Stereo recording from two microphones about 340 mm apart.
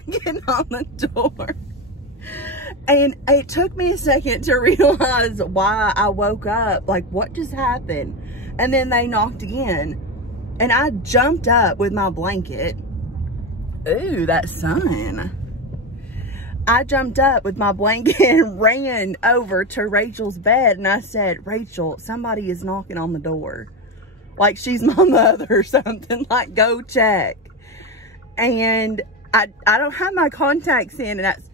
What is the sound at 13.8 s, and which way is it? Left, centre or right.
Speech, centre.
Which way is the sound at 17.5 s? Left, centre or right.
Centre.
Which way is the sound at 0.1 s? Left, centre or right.
Centre.